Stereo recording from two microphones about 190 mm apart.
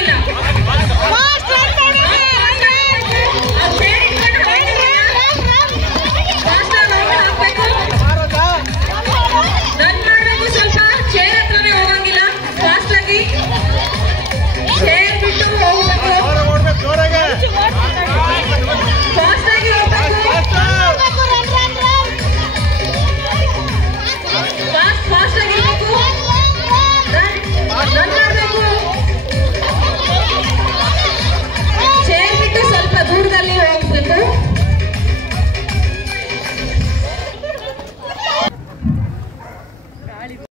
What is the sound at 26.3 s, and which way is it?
Music, 55° right (ahead or behind).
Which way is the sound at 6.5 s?
60° right (ahead or behind).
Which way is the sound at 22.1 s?
55° right (ahead or behind).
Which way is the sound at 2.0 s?
55° right (ahead or behind).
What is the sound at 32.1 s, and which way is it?
Music, 55° right (ahead or behind).